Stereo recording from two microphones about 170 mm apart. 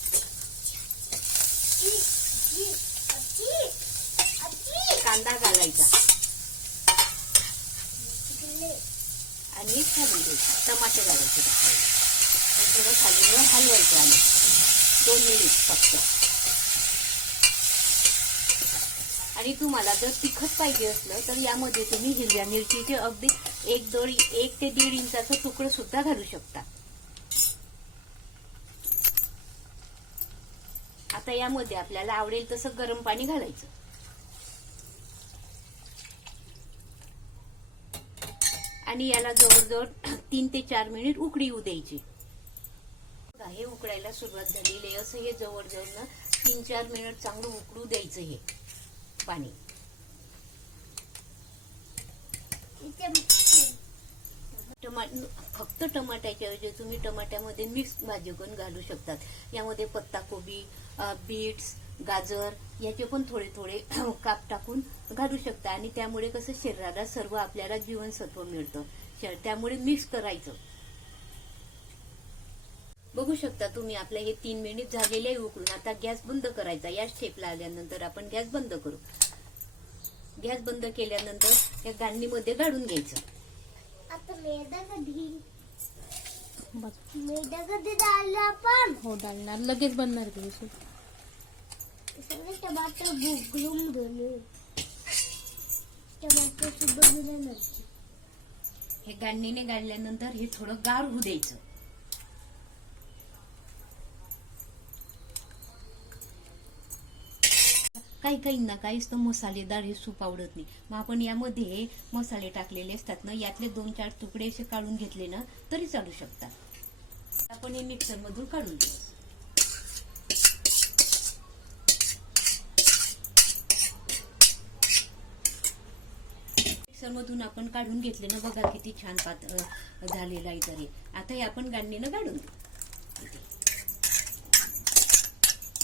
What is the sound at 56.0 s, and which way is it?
A woman's voice, 15° right (ahead or behind).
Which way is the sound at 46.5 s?
15° right (ahead or behind).